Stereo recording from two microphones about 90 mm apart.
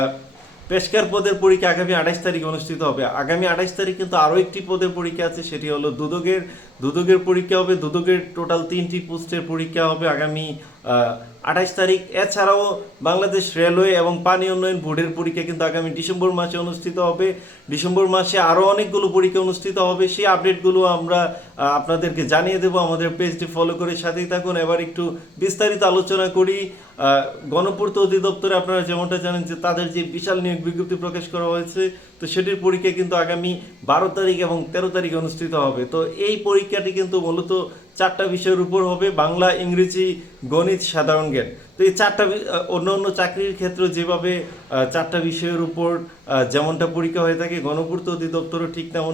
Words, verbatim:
পেশকার পদের পরীক্ষা আগামী আঠাইশ তারিখে অনুষ্ঠিত হবে। আগামী আঠাইশ তারিখ কিন্তু আরও একটি পদের পরীক্ষা আছে, সেটি হলো দুদকের দুদকের পরীক্ষা হবে। দুদকের টোটাল তিনটি পোস্টের পরীক্ষা হবে আগামী আঠাইশ তারিখ। এছাড়াও বাংলাদেশ রেলওয়ে এবং পানি উন্নয়ন বোর্ডের পরীক্ষা কিন্তু আগামী ডিসেম্বর মাসে অনুষ্ঠিত হবে। ডিসেম্বর মাসে আরও অনেকগুলো পরীক্ষা অনুষ্ঠিত হবে, সেই আপডেটগুলো আমরা আপনাদেরকে জানিয়ে দেবো। আমাদের পেজটি ফলো করে সাথেই থাকুন। এবার একটু বিস্তারিত আলোচনা করি। গণপূর্ত অধিদপ্তরে আপনারা যেমনটা জানেন যে তাদের যে বিশাল নিয়োগ বিজ্ঞপ্তি প্রকাশ করা হয়েছে, তো সেটির পরীক্ষা কিন্তু আগামী বারো তারিখ এবং তেরো তারিখে অনুষ্ঠিত হবে। তো এই পরীক্ষাটি কিন্তু মূলত চারটা বিষয়ের উপর হবে: বাংলা, ইংরেজি, গণিত, সাধারণ জ্ঞান। তো এই চারটা অন্য অন্য চাকরির ক্ষেত্রে যেভাবে চারটা বিষয়ের উপর যেমনটা পরীক্ষা হয়ে থাকে, গণপূর্ত অধিদপ্তরও ঠিক তেমন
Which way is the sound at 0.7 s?
20° left (ahead or behind).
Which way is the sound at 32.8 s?
20° left (ahead or behind).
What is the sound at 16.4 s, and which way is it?
A man's voice, 20° left (ahead or behind).